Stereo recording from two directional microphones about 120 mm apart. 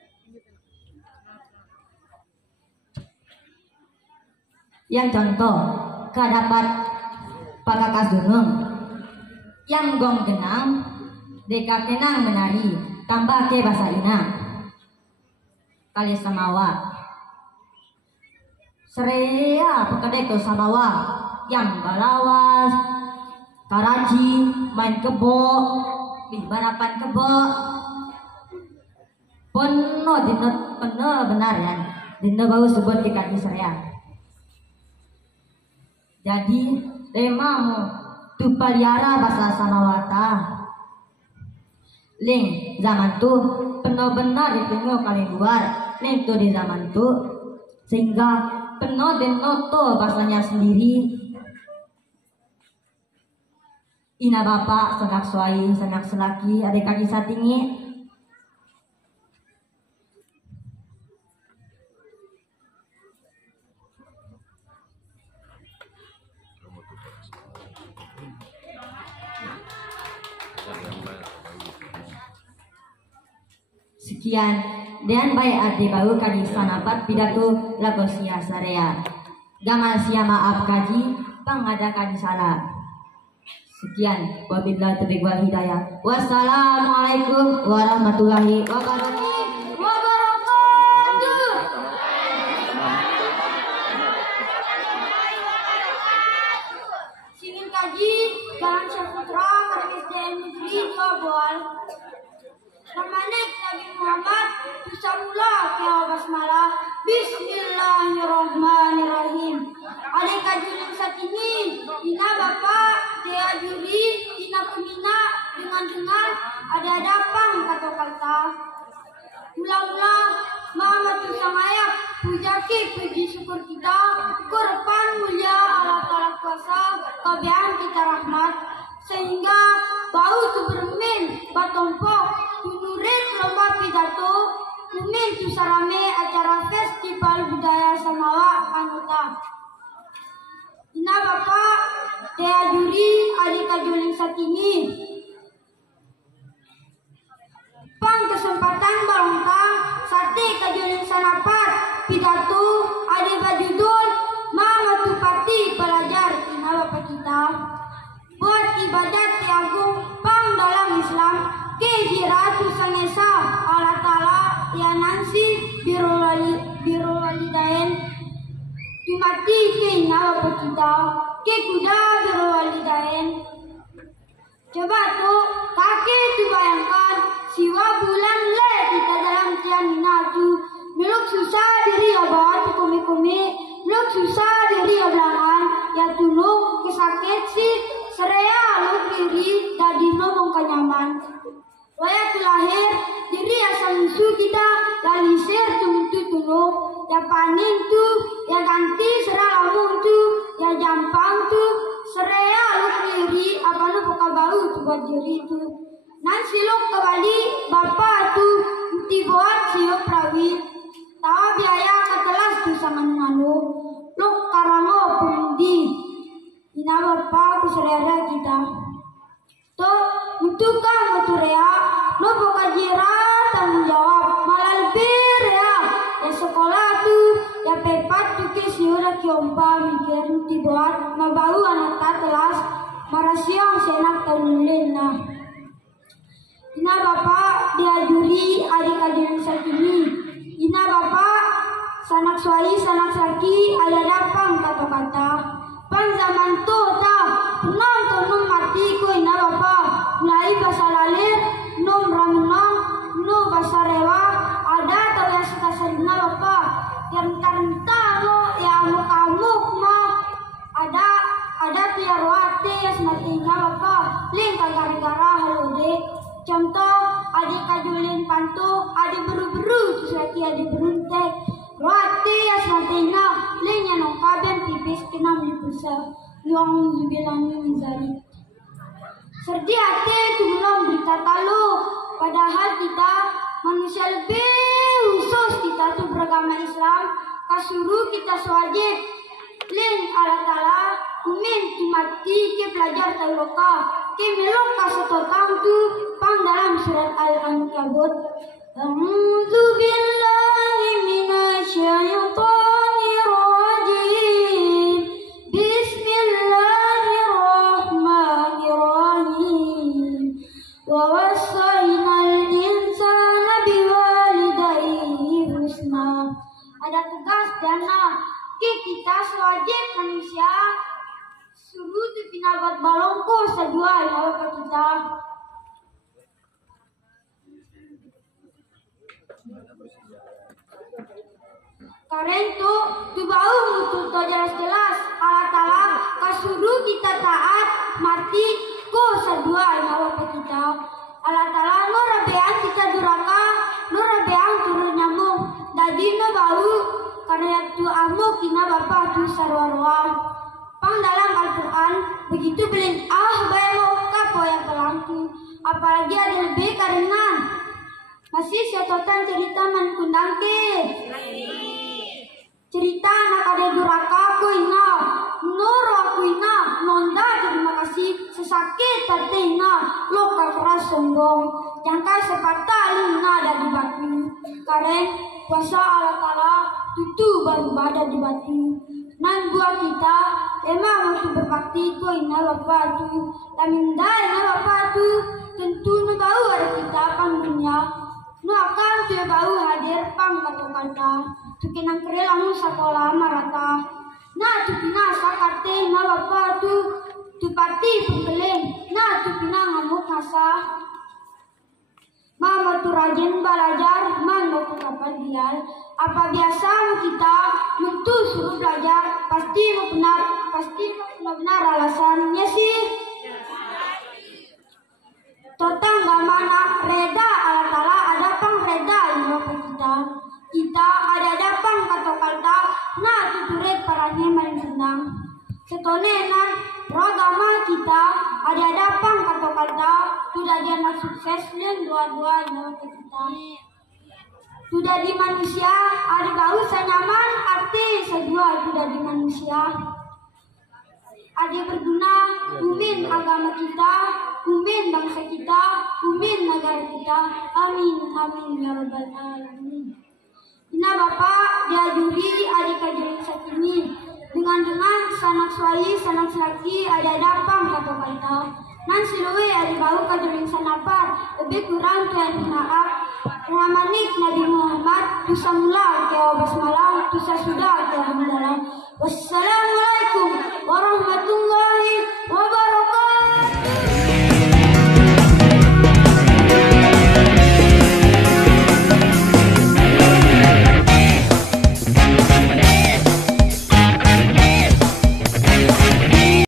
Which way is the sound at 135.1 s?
35° right (ahead or behind).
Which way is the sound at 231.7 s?
35° right (ahead or behind).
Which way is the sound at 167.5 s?
35° right (ahead or behind).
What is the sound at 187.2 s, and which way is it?
A woman's voice, 35° right (ahead or behind).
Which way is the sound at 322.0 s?
30° right (ahead or behind).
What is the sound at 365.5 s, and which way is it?
Speech, 35° right (ahead or behind).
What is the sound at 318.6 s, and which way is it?
Child singing, 30° right (ahead or behind).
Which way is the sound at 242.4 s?
30° right (ahead or behind).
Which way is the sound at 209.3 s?
30° right (ahead or behind).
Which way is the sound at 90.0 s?
30° right (ahead or behind).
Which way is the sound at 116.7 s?
35° right (ahead or behind).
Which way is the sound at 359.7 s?
30° right (ahead or behind).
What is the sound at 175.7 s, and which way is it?
Speech, 30° right (ahead or behind).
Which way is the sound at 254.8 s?
35° right (ahead or behind).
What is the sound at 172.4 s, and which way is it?
Speech, 30° right (ahead or behind).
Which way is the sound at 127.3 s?
35° right (ahead or behind).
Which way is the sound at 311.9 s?
35° right (ahead or behind).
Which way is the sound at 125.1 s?
30° right (ahead or behind).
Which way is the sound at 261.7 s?
30° right (ahead or behind).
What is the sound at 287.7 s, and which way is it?
A child's voice, 35° right (ahead or behind).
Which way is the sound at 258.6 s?
30° right (ahead or behind).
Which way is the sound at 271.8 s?
30° right (ahead or behind).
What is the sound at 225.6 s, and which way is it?
Child singing, 30° right (ahead or behind).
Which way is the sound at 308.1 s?
30° right (ahead or behind).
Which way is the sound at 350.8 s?
35° right (ahead or behind).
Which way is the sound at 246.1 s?
30° right (ahead or behind).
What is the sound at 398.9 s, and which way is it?
Child singing, 30° right (ahead or behind).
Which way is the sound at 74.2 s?
30° right (ahead or behind).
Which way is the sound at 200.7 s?
30° right (ahead or behind).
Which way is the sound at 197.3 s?
30° right (ahead or behind).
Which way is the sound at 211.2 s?
35° right (ahead or behind).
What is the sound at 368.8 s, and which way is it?
Child singing, 30° right (ahead or behind).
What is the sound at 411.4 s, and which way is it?
A woman's voice, 30° right (ahead or behind).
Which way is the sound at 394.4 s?
30° right (ahead or behind).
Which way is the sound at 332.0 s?
30° right (ahead or behind).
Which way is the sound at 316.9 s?
30° right (ahead or behind).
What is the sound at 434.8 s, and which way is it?
A woman's voice, 30° right (ahead or behind).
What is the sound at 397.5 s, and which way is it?
A woman's voice, 30° right (ahead or behind).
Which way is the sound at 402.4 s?
30° right (ahead or behind).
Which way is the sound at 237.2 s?
30° right (ahead or behind).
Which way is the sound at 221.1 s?
30° right (ahead or behind).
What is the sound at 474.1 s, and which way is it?
Music, centre (ahead or behind).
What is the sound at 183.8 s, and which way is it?
A child's voice, 35° right (ahead or behind).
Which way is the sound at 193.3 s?
30° right (ahead or behind).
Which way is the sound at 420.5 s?
30° right (ahead or behind).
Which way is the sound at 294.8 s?
35° right (ahead or behind).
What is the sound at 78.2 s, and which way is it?
A woman's voice, 30° right (ahead or behind).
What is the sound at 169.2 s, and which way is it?
Child singing, 30° right (ahead or behind).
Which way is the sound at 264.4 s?
30° right (ahead or behind).